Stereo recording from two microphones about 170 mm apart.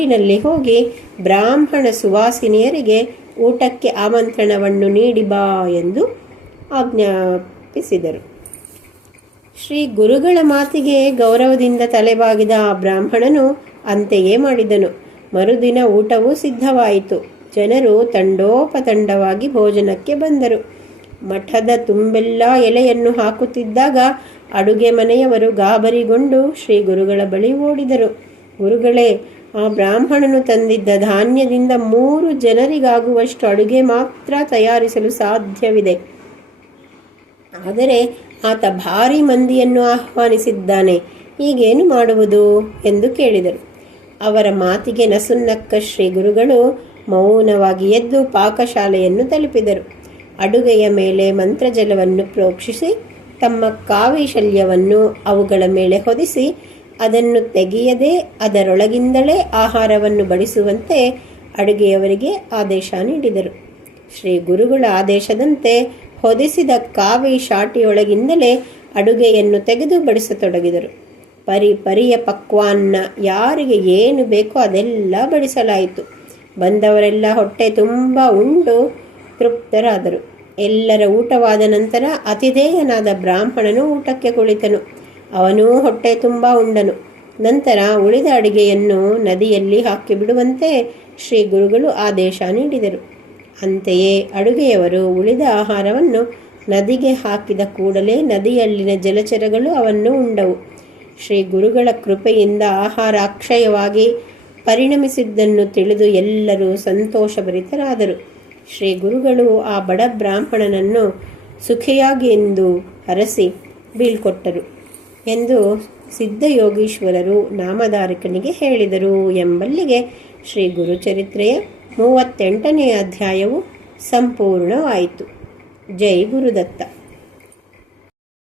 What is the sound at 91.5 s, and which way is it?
A woman's voice, 40° right (ahead or behind).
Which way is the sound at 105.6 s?
45° right (ahead or behind).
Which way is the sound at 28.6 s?
40° right (ahead or behind).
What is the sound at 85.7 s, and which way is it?
A woman's voice, 40° right (ahead or behind).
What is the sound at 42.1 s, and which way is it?
A woman's voice, 40° right (ahead or behind).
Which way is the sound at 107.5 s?
45° right (ahead or behind).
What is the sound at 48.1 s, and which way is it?
A woman's voice, 40° right (ahead or behind).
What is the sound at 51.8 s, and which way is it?
A woman's voice, 40° right (ahead or behind).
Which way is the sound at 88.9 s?
40° right (ahead or behind).